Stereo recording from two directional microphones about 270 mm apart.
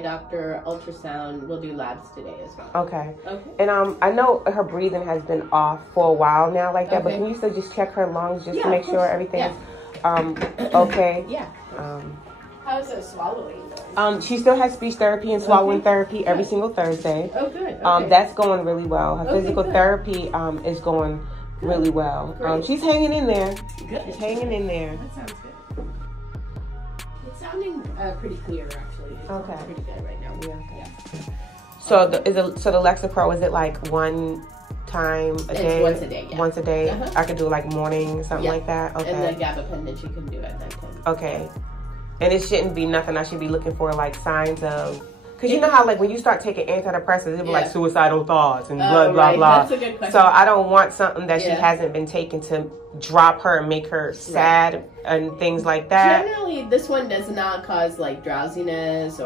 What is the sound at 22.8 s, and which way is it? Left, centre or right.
A woman's voice, right.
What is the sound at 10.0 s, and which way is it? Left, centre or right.
A woman's voice, centre.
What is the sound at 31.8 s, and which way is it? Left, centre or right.
Speech, centre.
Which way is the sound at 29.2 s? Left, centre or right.
Centre.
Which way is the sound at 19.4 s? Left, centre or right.
Right.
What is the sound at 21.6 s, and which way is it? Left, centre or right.
Speech, centre.